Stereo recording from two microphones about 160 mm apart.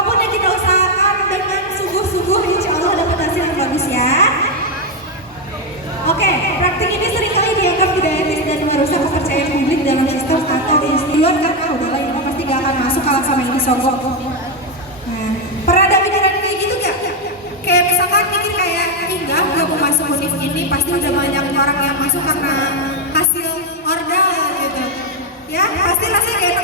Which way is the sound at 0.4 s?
40° left (ahead or behind).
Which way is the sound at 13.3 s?
40° left (ahead or behind).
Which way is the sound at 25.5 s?
80° left.